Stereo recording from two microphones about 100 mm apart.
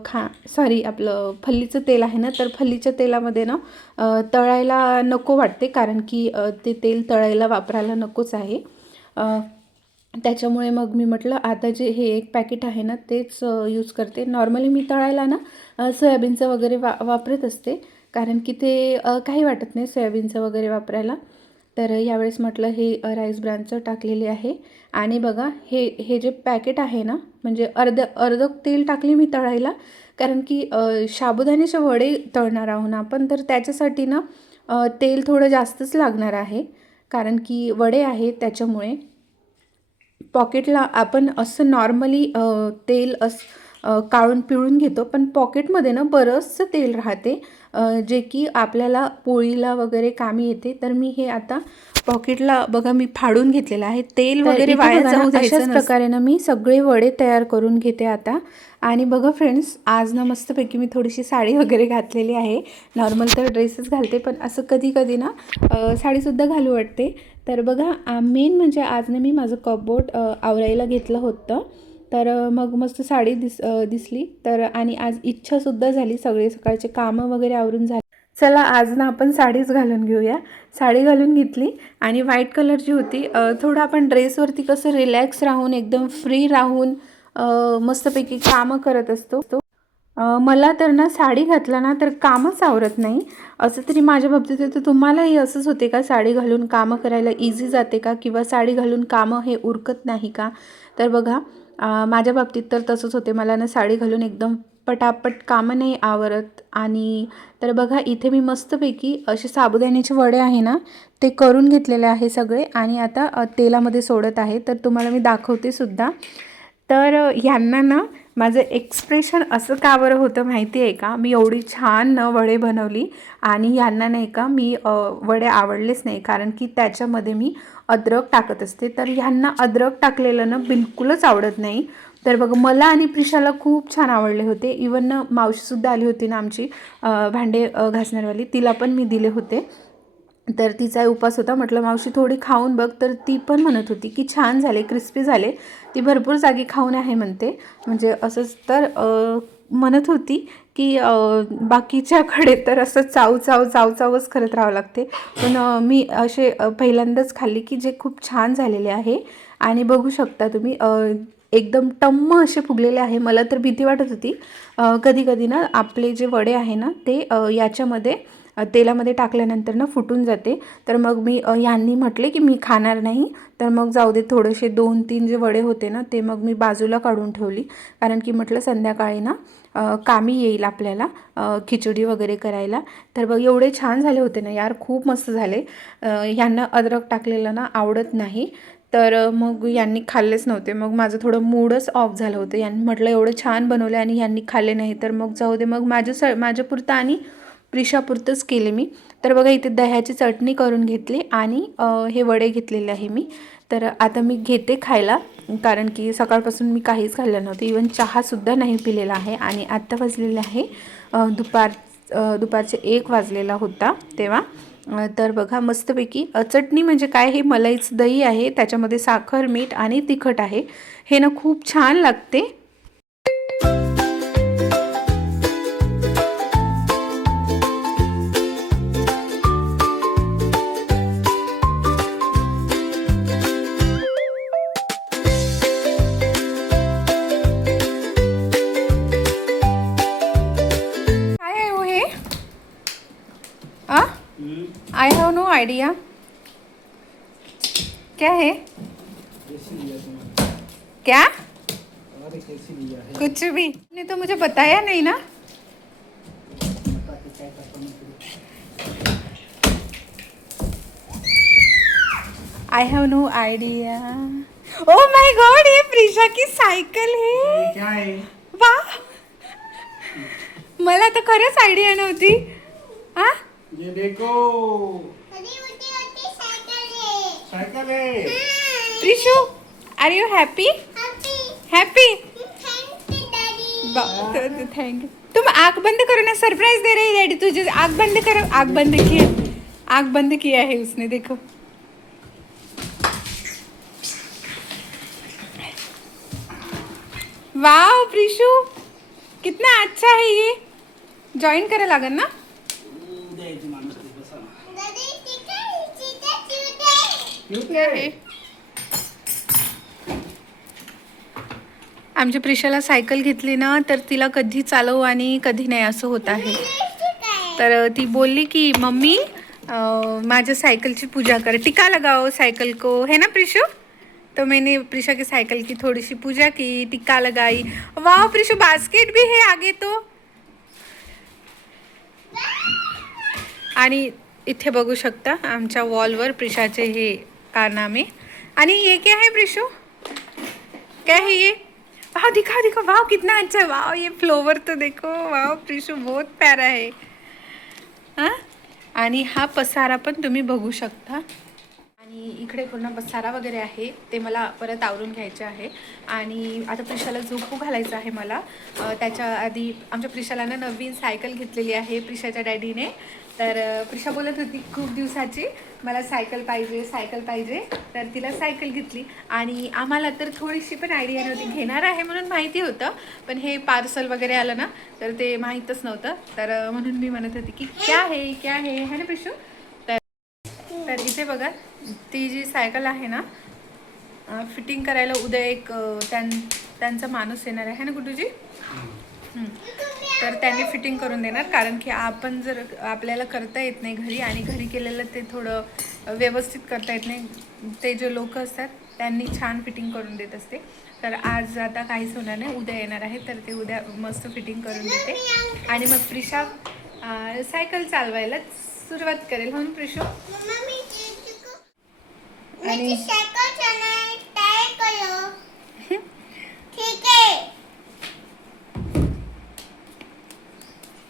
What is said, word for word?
खा सॉरी आपलं फल्लीचं तेल आहे ना, तर फल्लीच्या तेलामध्ये ना तळायला नको वाटते, कारण की ते तेल तळायला वापरायला नकोच आहे. त्याच्यामुळे मग मी म्हटलं आता जे हे एक पॅकेट आहे ना तेच यूज करते. नॉर्मली मी तळायला ना सोयाबीनचं वगैरे वा वापरत असते, कारण की ते काही वाटत नाही सोयाबीनचं वगैरे वापरायला. तर यावेळेस म्हटलं हे राईस ब्रॅनचं टाकलेले आहे. आणि बघा हे हे जे पॅकेट आहे ना, म्हणजे अर्ध अर्ध तेल टाकले मी तळायला, कारण की साबुदाण्याचे वडे तळणार आहोत ना आपण, तर त्याच्यासाठी ना तेल थोडं जास्तच लागणार आहे, कारण की वडे आहे त्याच्यामुळे. पॉकेटला आपण असं नॉर्मली तेल असं काढून पिळून घेतो, पण पॉकेटमध्ये ना बरंचसं तेल राहते जे की आपल्याला पोळीला वगैरे कामी येते. तर मी हे आता पॉकेटला बघा मी फाडून घेतलेलं आहे. तेल वगैरे वाया जाऊ द्यायचं. अशाच प्रकारे ना मी सगळे वडे तयार करून घेते आता. आणि बघा फ्रेंड्स, आज ना मस्तपैकी मी थोडीशी साडी वगैरे घातलेली आहे. नॉर्मल तर ड्रेसच घालते, पण असं कधी कधी ना साडीसुद्धा घालू वाटते. तर बघा मेन म्हणजे आज ना मी माझं कपबोर्ड आवरायला घेतलं होतं, तर मग मस्त साडी दिस दिसली तर आणि आज इच्छासुद्धा झाली. सगळे सकाळचे कामं वगैरे आवरून झाली. चला आज ना आपण साडीच घालून घेऊया. साडी घालून घेतली आणि व्हाईट कलरची होती. थोडं आपण ड्रेसवरती कसं रिलॅक्स राहून एकदम फ्री राहून मस्तपैकी कामं करत असतो. मला तर ना साडी घातला ना तर कामच आवरत नाही. असं तरी माझ्या बाबतीत तर तुम्हालाही असंच होते का? साडी घालून कामं करायला इझी जाते का, किंवा साडी घालून कामं हे उरकत नाही का? तर बघा माझ्या बाबतीत तर तसंच होते. मला ना साडी घालून एकदम पटापट कामं नाही आवरत. आणि तर बघा इथे मी मस्तपैकी असे साबुदाण्याचे वडे आहे ना ते करून घेतलेले आहे सगळे, आणि आता तेलामध्ये सोडत आहे. तर तुम्हाला मी दाखवते सुद्धा. तर ह्यांना ना माझं एक्सप्रेशन असं का बरं होतं माहिती आहे का? मी एवढी छान न वडे बनवली आणि यांना नाही का मी वडे आवडलेच नाही, कारण की त्याच्यामध्ये मी अद्रक टाकत असते. तर ह्यांना अद्रक टाकलेलं ना बिलकुलच आवडत नाही. तर बघा मला आणि प्रिशाला खूप छान आवडले होते. इवन ना मावशीसुद्धा आली होती ना आमची भांडे घासणारवाली, तिला पण मी दिले होते. तर तिचा उपास होता. म्हटलं मावशी थोडी खाऊन बघ, तर ती पण म्हणत होती की छान झाले, क्रिस्पी झाले. ती भरपूर जागी खाऊन आहे म्हणते, म्हणजे असंच तर म्हणत होती की बाकीच्याकडे तर असं चाव चाव चाव चावच करत राहावं लागते, पण मी असे पहिल्यांदाच खाल्ली की जे खूप छान झालेले आहे. आणि बघू शकता तुम्ही एकदम टम्म असे फुगलेले आहे. मला तर भीती वाटत होती कधी कधी ना आपले जे वडे आहे ना ते याच्यामध्ये तेलामध्ये टाकल्यानंतर ना फुटून जाते. तर मग मी यांनी म्हटले की मी खाणार नाही, तर मग जाऊ दे. थोडेसे दोन तीन जे वडे होते ना ते मग मी बाजूला काढून ठेवली, कारण की म्हटलं संध्याकाळी ना कामी येईल आपल्याला खिचडी वगैरे करायला. तर बघ एवढे छान झाले होते ना यार, खूप मस्त झाले. यांना अद्रक टाकलेलं ना आवडत नाही, तर मग यांनी खाल्लेच नव्हते. मग माझं थोडं मूडच ऑफ झालं होतं. यांनी म्हटलं एवढं छान बनवलं आणि यांनी खाल्ले नाही, तर मग जाऊ दे. मग माझ्या स माझ्यापुरतं आणि प्रिशापुरतंच केले मी. तर बघा इथे दह्याची चटणी करून घेतली आणि हे वडे घेतलेले आहे मी. तर आता मी घेते खायला, कारण की सकाळपासून मी काहीच खाल्लं नव्हतं. इवन चहासुद्धा नाही पिलेला आहे. आणि आत्ता वाजलेले आहे दुपार दुपारचे एक वाजलेला होता तेव्हा. तर बघा मस्तपैकी चटणी म्हणजे काय, हे मलाईच दही आहे, त्याच्यामध्ये साखर मीठ आणि तिखट आहे. हे ना खूप छान लागते. I have no idea. क्या है? क्या? कुछ भी नहीं तो मुझे बताया नहीं ना। I have no idea. Oh my God, ये प्रिशा की सायकल है। क्या है? वाह, मला तर खरंच आयडिया नव्हती। हाँ? ये देखो साइकिल है। Prishu, R you happy? Happy? Thank you. तुम आँख बंद करो ना, सरप्राइज दे रही डैडी तुझे। आँख बंद करो। आँख बंद किया, आँख बंद किया है उसने, देखो। वाह प्रिशु, कितना अच्छा है ये। जॉइन करे लागल ना। आमच्या प्रिशाला सायकल घेतली ना तर तिला कधी चालवू आणि कधी नाही असं होत आहे। तर ती बोलली की मम्मी माझ्या साइकिल की पूजा कर, टिका लगाओ साइकिल को, है ना प्रिशु। तो मैंने प्रिशा की साइकिल की थोड़ी सी पूजा की, टिक्का लगाई। वाह प्रिशु, बास्केट भी है आगे तो। आणि इथे बघू शकता आमच्या वॉलवर प्रिशाचे हे कारनामे। आणि ये क्या है प्रिशु, क्या है ये? वाह दिखा दिखा, वाह कितना अच्छा है। वाह ये फ्लावर तो देखो, वाह प्रिशु बहुत प्यारा है। हाँ, आणि हा पसारा पण तुम्ही बघू शकता। आणि इकडे पूर्ण पसारा वगैरे आहे, ते मला परत आवरून घ्यायचे आहे। आणि आता प्रिशाला झोपू घालायचं आहे मला। त्याच्या आधी आमच्या प्रिशाला ना नवीन सायकल घेतलेली आहे प्रिशाच्या डॅडीने। तर प्रिशा बोलत होती खूप दिवसाची मला सायकल पाहिजे सायकल पाहिजे, तर तिला सायकल घेतली। आणि आम्हाला तर थोडीशी पण आयडिया नव्हती, घेणार आहे म्हणून माहिती होतं, पण हे पार्सल वगैरे आलं ना तर ते माहीतच नव्हतं। तर म्हणून मी म्हणत होती की क्या है क्या है है ना प्रिशू। तर तर इथे बघा ती जी सायकल आहे ना फिटिंग करायला उद्या एक त्यां त्यांचा माणूस येणार आहे ना गुड्डूजी। तर त्यांनी फिटिंग करून देणार, कारण की आपण जर आपल्याला करता येत नाही घरी, आणि घरी केलेलं ते थोडं व्यवस्थित करता येत नाही, ते जे लोक असतात त्यांनी छान फिटिंग करून देत असते। तर आज आता काहीच होणार नाही, उद्या येणार आहे, तर ते उद्या मस्त फिटिंग करून देते। आणि मग प्रिशा सायकल चालवायला सुरुवात करेल, म्हणून प्रिशू। आणि ठीक आहे,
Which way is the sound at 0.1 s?
25° left (ahead or behind).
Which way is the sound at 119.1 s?
30° left (ahead or behind).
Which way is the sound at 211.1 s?
25° left (ahead or behind).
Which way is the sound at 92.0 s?
15° right (ahead or behind).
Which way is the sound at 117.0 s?
15° right (ahead or behind).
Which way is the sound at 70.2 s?
20° left (ahead or behind).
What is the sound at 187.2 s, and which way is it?
A woman's voice, 15° left (ahead or behind).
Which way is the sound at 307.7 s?
Centre (ahead or behind).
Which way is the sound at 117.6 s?
10° right (ahead or behind).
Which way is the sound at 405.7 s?
15° right (ahead or behind).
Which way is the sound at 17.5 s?
45° left (ahead or behind).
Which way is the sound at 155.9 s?
10° left (ahead or behind).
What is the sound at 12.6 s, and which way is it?
A woman's voice, 20° left (ahead or behind).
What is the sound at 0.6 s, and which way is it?
A woman's voice, 10° left (ahead or behind).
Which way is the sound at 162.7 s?
35° left (ahead or behind).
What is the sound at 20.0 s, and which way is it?
Speech, 45° left (ahead or behind).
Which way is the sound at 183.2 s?
15° left (ahead or behind).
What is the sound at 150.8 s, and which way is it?
A woman's voice, 15° left (ahead or behind).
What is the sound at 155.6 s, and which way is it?
A woman's voice, 20° left (ahead or behind).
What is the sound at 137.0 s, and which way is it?
A woman's voice, 15° left (ahead or behind).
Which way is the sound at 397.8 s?
10° right (ahead or behind).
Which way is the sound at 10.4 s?
15° left (ahead or behind).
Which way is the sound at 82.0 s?
5° right (ahead or behind).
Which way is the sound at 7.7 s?
25° left (ahead or behind).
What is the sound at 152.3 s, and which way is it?
A woman's voice, 15° left (ahead or behind).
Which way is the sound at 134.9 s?
40° left (ahead or behind).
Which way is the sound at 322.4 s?
5° left (ahead or behind).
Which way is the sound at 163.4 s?
15° left (ahead or behind).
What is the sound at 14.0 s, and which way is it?
Speech, 30° left (ahead or behind).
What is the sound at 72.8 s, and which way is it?
Speech, 10° left (ahead or behind).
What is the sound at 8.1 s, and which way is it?
A woman's voice, 10° left (ahead or behind).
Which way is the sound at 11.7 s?
50° left (ahead or behind).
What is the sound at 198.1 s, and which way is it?
A woman's voice, centre (ahead or behind).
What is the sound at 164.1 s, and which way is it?
A woman's voice, 10° left (ahead or behind).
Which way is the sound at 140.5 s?
30° left (ahead or behind).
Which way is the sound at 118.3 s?
Centre (ahead or behind).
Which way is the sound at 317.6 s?
5° left (ahead or behind).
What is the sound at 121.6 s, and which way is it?
A woman's voice, 20° left (ahead or behind).